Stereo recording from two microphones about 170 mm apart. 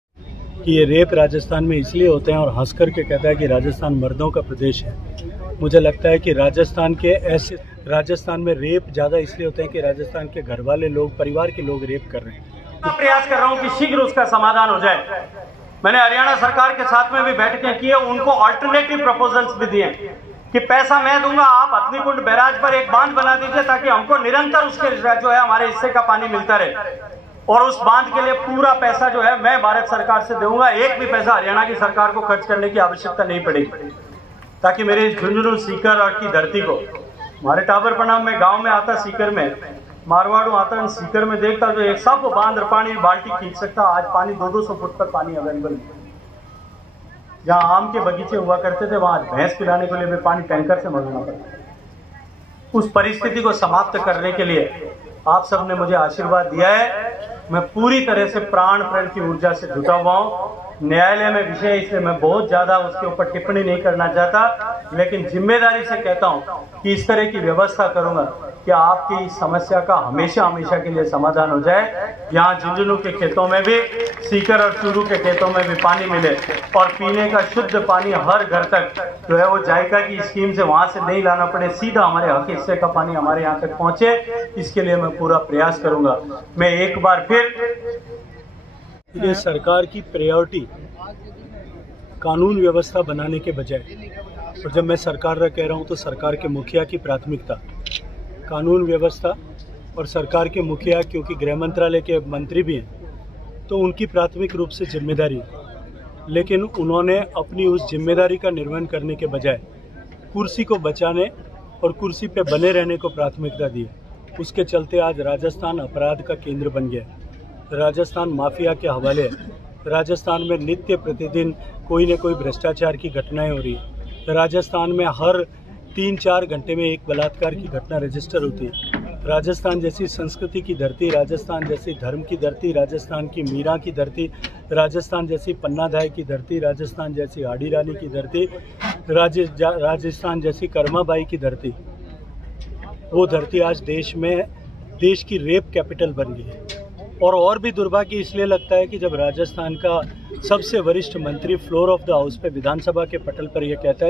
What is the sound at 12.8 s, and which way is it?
A man's voice, centre (ahead or behind).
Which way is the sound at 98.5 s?
20° left (ahead or behind).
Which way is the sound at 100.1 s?
10° left (ahead or behind).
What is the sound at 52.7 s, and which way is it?
A man's voice, centre (ahead or behind).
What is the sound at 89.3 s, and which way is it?
Speech, 25° left (ahead or behind).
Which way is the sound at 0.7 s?
5° left (ahead or behind).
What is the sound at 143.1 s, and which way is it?
Speech, 10° left (ahead or behind).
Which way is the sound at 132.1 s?
15° left (ahead or behind).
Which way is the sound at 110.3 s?
10° left (ahead or behind).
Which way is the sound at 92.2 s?
25° left (ahead or behind).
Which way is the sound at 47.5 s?
Centre (ahead or behind).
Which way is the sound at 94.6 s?
25° left (ahead or behind).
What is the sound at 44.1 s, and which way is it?
A man's voice, centre (ahead or behind).